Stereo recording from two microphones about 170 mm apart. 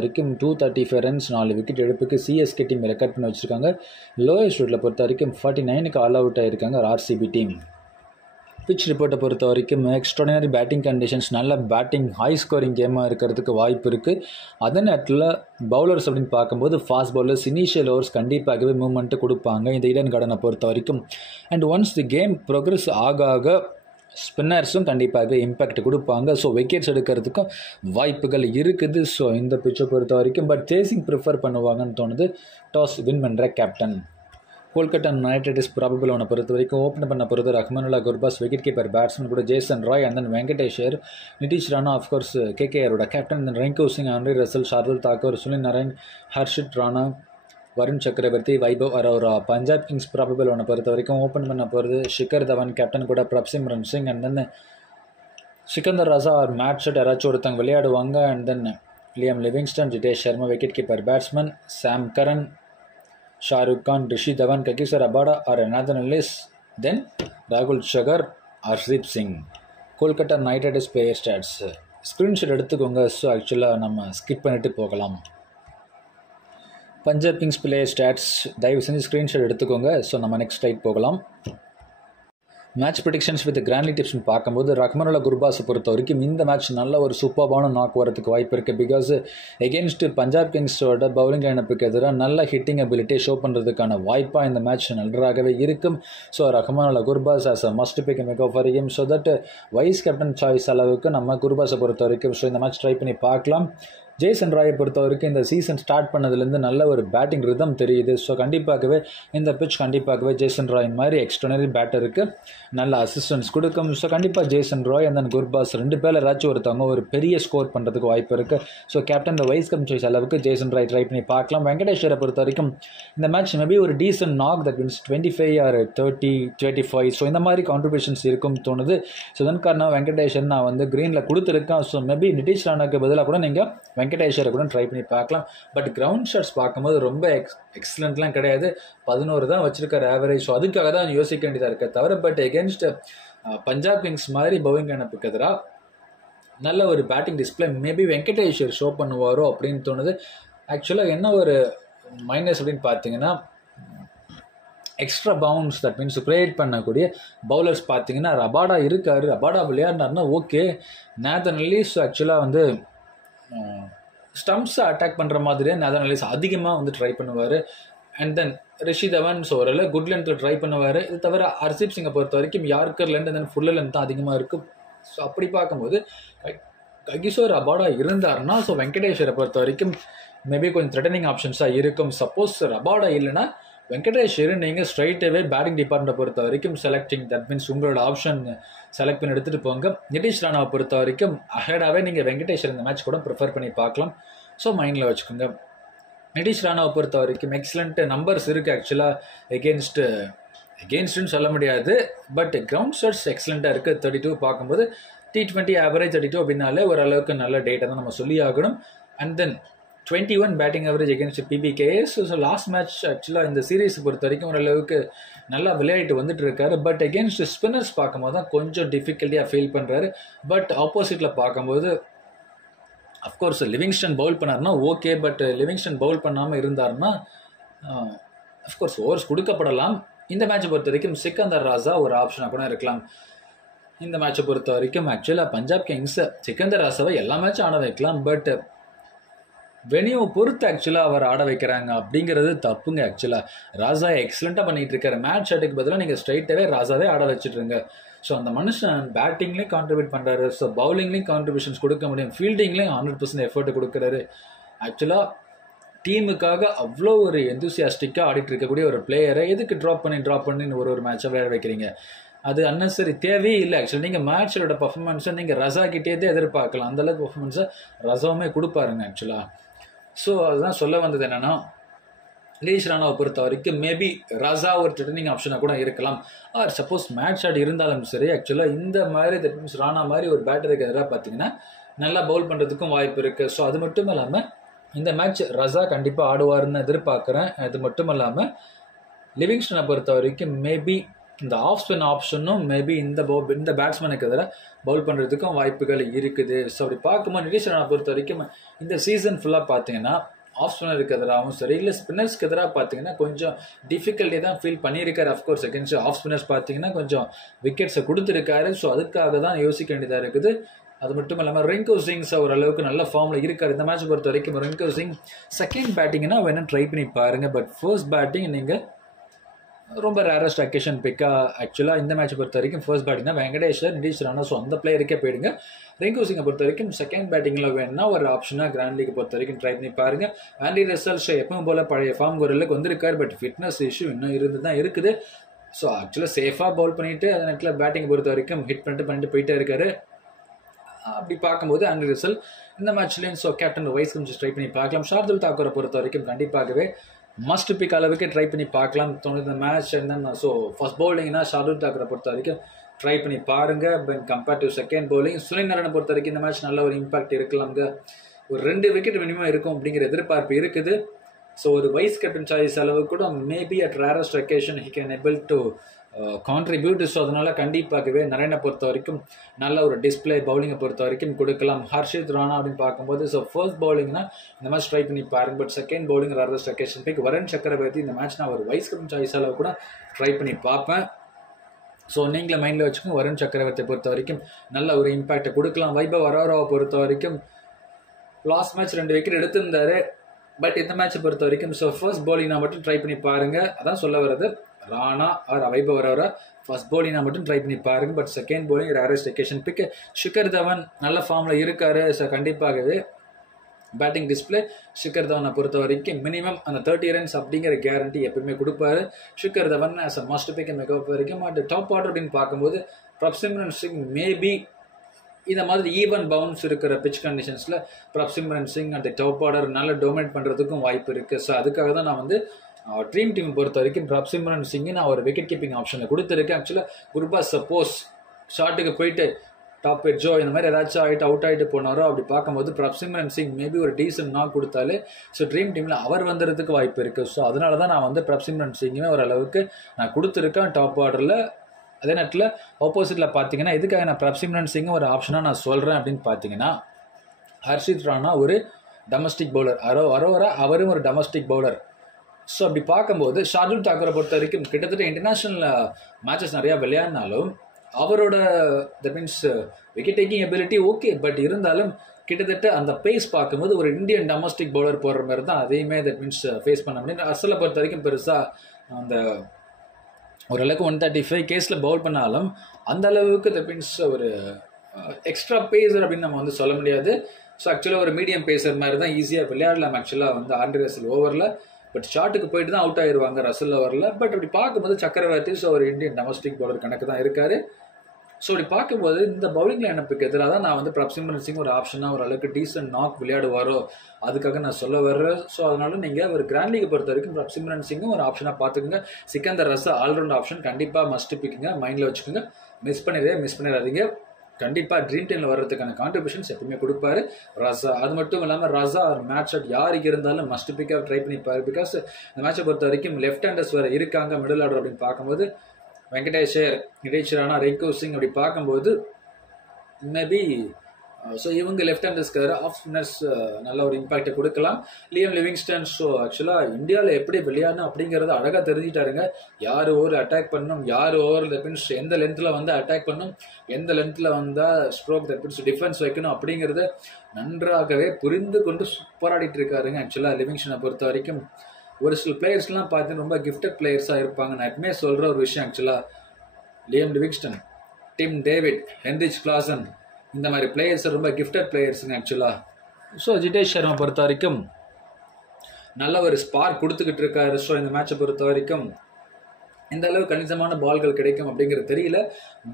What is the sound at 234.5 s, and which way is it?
Speech, 50° right (ahead or behind).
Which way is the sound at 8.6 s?
30° right (ahead or behind).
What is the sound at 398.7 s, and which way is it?
Speech, 60° right (ahead or behind).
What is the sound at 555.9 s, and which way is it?
Speech, 55° right (ahead or behind).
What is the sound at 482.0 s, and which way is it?
Speech, 60° right (ahead or behind).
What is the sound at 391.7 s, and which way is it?
Speech, 60° right (ahead or behind).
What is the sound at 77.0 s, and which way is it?
Speech, 40° right (ahead or behind).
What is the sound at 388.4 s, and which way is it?
Speech, 60° right (ahead or behind).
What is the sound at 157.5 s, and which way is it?
Speech, 35° right (ahead or behind).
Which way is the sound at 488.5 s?
60° right (ahead or behind).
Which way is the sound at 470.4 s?
45° right (ahead or behind).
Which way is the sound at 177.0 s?
35° right (ahead or behind).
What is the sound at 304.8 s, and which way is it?
Speech, 55° right (ahead or behind).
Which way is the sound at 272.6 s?
50° right (ahead or behind).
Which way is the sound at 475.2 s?
55° right (ahead or behind).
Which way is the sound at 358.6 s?
60° right (ahead or behind).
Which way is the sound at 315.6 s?
55° right (ahead or behind).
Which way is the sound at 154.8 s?
35° right (ahead or behind).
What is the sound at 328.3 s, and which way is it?
Speech, 55° right (ahead or behind).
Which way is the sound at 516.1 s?
65° right (ahead or behind).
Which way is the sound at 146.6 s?
40° right (ahead or behind).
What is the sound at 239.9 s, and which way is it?
Speech, 40° right (ahead or behind).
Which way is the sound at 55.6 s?
40° right (ahead or behind).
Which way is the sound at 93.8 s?
40° right (ahead or behind).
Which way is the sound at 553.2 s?
40° right (ahead or behind).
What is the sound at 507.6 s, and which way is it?
Speech, 60° right (ahead or behind).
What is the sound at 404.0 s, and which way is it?
Speech, 55° right (ahead or behind).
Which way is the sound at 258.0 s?
45° right (ahead or behind).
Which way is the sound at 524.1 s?
65° right (ahead or behind).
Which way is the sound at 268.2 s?
40° right (ahead or behind).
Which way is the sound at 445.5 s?
45° right (ahead or behind).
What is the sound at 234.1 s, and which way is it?
Speech, 55° right (ahead or behind).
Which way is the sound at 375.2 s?
60° right (ahead or behind).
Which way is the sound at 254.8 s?
45° right (ahead or behind).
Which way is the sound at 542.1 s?
65° right (ahead or behind).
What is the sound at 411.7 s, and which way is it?
Speech, 60° right (ahead or behind).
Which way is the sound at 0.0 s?
30° right (ahead or behind).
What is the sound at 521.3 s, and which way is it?
Speech, 65° right (ahead or behind).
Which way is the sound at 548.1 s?
65° right (ahead or behind).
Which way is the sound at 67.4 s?
45° right (ahead or behind).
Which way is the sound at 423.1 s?
50° right (ahead or behind).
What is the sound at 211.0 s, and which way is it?
Speech, 45° right (ahead or behind).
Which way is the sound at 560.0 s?
60° right (ahead or behind).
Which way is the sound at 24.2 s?
35° right (ahead or behind).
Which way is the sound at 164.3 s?
45° right (ahead or behind).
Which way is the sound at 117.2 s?
35° right (ahead or behind).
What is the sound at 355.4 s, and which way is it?
Speech, 60° right (ahead or behind).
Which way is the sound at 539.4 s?
65° right (ahead or behind).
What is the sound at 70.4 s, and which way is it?
Speech, 40° right (ahead or behind).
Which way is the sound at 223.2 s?
45° right (ahead or behind).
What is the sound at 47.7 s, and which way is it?
Speech, 35° right (ahead or behind).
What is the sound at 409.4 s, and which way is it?
Speech, 60° right (ahead or behind).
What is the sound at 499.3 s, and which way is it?
Speech, 60° right (ahead or behind).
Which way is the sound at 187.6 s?
45° right (ahead or behind).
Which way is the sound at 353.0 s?
60° right (ahead or behind).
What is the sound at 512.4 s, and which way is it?
Speech, 60° right (ahead or behind).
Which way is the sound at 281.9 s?
50° right (ahead or behind).